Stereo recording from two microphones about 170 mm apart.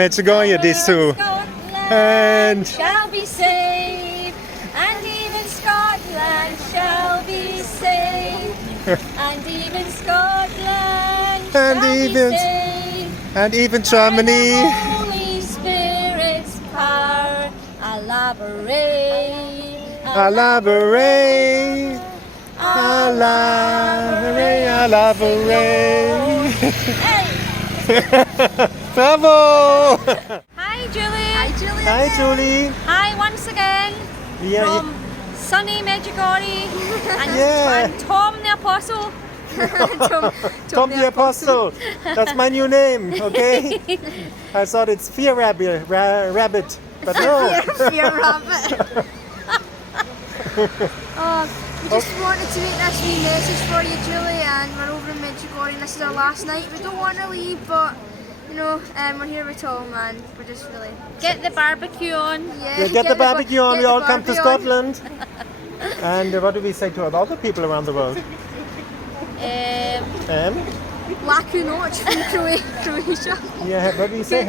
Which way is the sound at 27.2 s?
65° right (ahead or behind).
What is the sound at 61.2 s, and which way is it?
A woman's voice, centre (ahead or behind).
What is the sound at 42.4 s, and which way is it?
Speech, 15° left (ahead or behind).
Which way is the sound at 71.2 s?
20° right (ahead or behind).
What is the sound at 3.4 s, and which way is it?
Female singing, 20° right (ahead or behind).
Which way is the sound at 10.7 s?
20° right (ahead or behind).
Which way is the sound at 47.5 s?
20° right (ahead or behind).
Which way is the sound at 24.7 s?
Centre (ahead or behind).